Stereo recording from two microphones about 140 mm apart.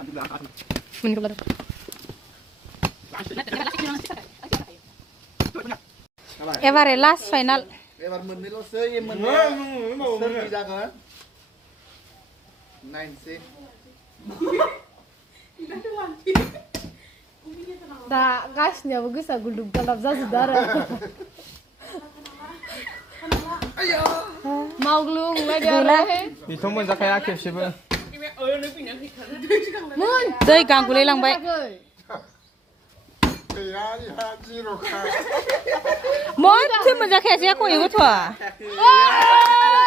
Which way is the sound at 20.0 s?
15° left (ahead or behind).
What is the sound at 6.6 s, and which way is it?
A woman's voice, 5° left (ahead or behind).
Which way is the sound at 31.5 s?
10° left (ahead or behind).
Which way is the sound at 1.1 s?
Centre (ahead or behind).